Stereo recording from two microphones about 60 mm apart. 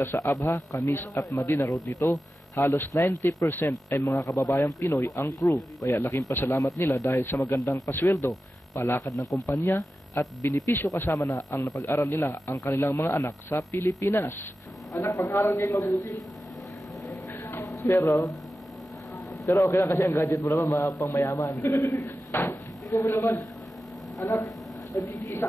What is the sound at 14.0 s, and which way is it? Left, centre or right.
A man's voice, left.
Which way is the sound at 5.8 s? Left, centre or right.
Left.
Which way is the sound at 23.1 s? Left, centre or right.
Left.